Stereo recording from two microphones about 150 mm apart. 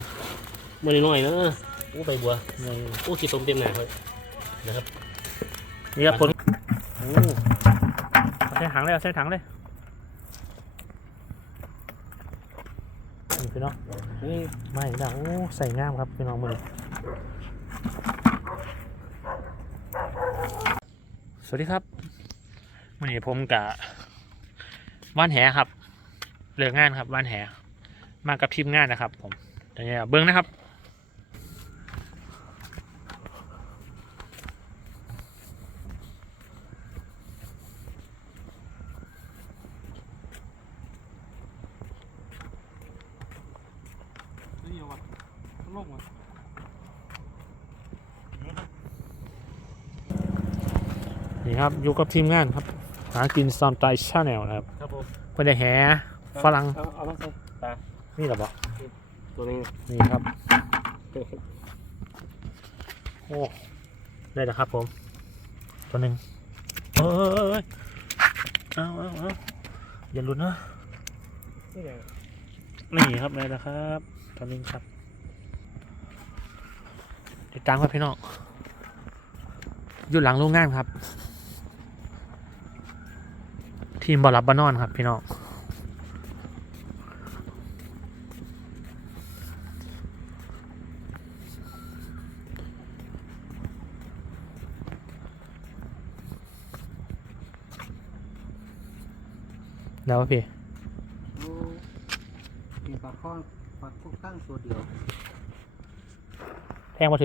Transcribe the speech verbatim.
มันน้อยนะโอ้ใบบัวโอ้ขีดสมเต็มหนาเลยนะครับนี่ครับผลโอ้ใส่ถังเลยใส่ถังเลยนี่พี่น้องนี่ไม่ดาวโอ้ใส่งามครับพี่น้องมือสวัสดีครับวันนี้ผมกะว่านแหครับเลิกงานครับว่านแหมากับทีมงานนะครับผมแต่เนี่ยเบิ้งนะครับนี่ครับอยู่กับทีมงานครับหากินซอนไตชาแนลนะครับครับผมเพื่อนจะแห่ฝรั่งเอามาใส่ตานี่หรอบอกตัวนี้นี่ครับโอ้ได้แล้วครับผมตัวหนึ่งเออเอาเอาเอาอย่าหลุดนะนี่ครับได้แล้วครับตัวหนึ่งครับติดตามครับพี่น้องอยู่หลังโรงงานครับทีมบอลลับบานอนครับพี่น้องแล้วพี่มีปลาข้อนปลาคุกตั้งตัวเดียวแทงมาถึง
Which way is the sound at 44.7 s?
20° left (ahead or behind).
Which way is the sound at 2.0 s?
25° left (ahead or behind).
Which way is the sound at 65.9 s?
10° left (ahead or behind).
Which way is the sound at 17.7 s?
20° left (ahead or behind).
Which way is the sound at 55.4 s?
20° left (ahead or behind).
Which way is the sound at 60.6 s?
55° left (ahead or behind).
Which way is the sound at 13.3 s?
25° left (ahead or behind).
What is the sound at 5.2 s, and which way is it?
Music, 90° left.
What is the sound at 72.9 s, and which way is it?
Speech, 15° left (ahead or behind).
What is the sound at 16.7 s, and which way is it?
Dog, 30° left (ahead or behind).